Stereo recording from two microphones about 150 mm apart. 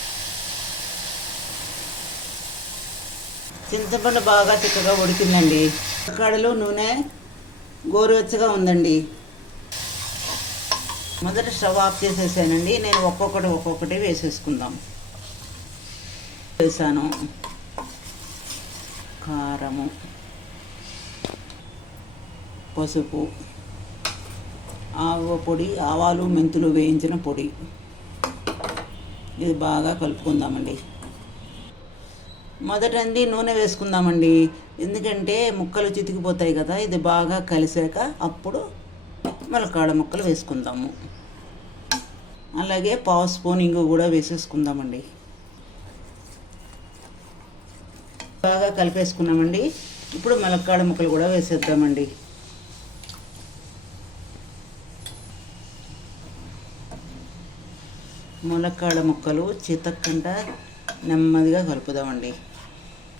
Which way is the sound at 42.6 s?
40° left (ahead or behind).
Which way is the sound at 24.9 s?
50° left (ahead or behind).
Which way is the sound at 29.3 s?
45° left (ahead or behind).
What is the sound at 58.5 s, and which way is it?
Speech, 55° left (ahead or behind).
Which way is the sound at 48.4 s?
60° left (ahead or behind).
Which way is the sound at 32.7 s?
45° left (ahead or behind).